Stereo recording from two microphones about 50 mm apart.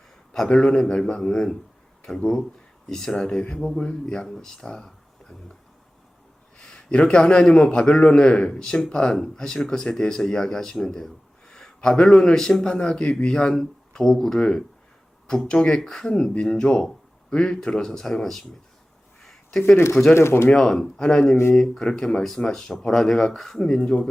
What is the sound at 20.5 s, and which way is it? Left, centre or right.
Speech, centre.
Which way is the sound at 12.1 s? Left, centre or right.
Centre.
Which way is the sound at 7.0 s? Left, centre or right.
Centre.